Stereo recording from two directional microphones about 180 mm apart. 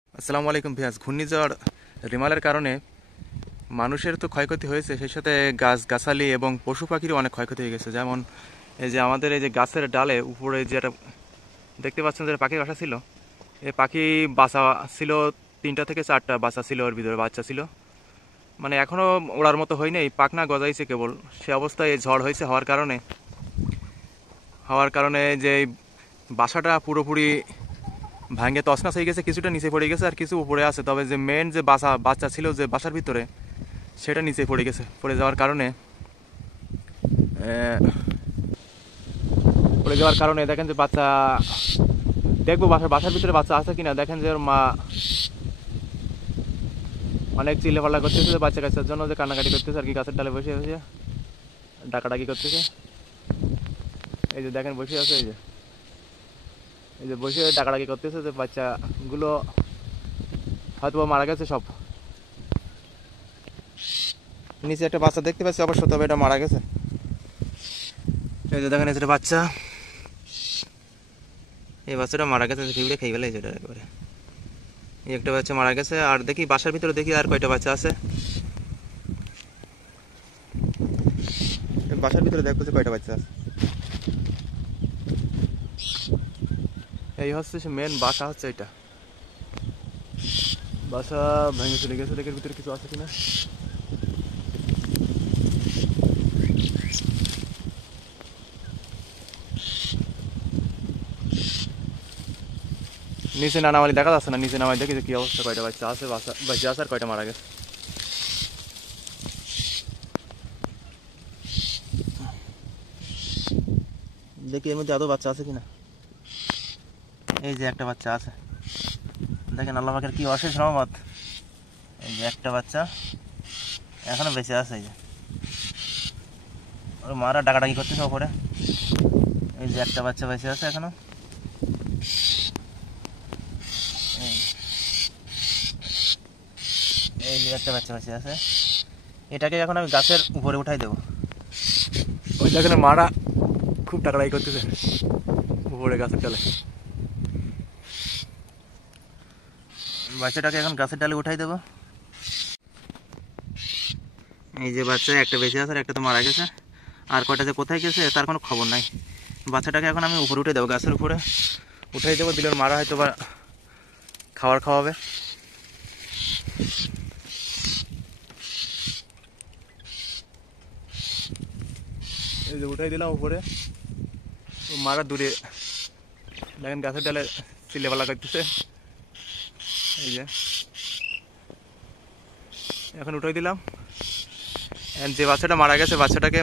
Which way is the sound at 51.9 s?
5° right (ahead or behind).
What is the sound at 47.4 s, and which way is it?
Speech, centre (ahead or behind).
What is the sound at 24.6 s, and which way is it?
Speech, centre (ahead or behind).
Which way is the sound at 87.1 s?
Centre (ahead or behind).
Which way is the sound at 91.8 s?
10° left (ahead or behind).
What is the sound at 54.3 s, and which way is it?
Speech, centre (ahead or behind).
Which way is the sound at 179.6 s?
10° right (ahead or behind).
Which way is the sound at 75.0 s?
Centre (ahead or behind).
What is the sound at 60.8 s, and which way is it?
Speech, centre (ahead or behind).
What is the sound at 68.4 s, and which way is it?
Speech, centre (ahead or behind).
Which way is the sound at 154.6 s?
Centre (ahead or behind).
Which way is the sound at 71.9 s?
Centre (ahead or behind).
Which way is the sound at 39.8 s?
Centre (ahead or behind).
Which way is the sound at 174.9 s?
5° left (ahead or behind).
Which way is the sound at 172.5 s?
25° left (ahead or behind).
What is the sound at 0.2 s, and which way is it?
Speech, centre (ahead or behind).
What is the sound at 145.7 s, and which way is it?
Speech, 5° right (ahead or behind).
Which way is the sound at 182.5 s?
Centre (ahead or behind).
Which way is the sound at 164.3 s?
15° right (ahead or behind).